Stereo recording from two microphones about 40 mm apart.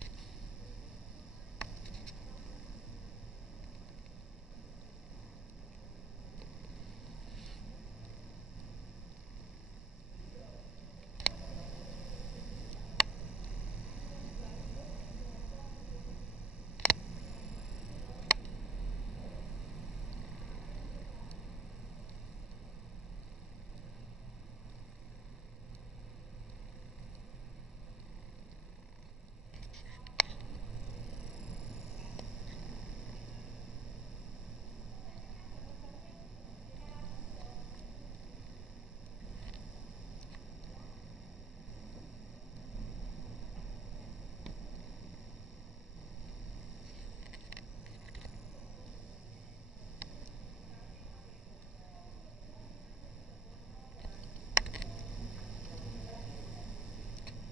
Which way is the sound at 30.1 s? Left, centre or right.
Centre.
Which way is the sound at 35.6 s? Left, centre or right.
Right.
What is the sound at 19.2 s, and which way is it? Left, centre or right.
Vehicle, centre.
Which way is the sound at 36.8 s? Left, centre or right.
Right.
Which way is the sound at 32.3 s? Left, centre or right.
Right.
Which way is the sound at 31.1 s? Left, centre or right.
Right.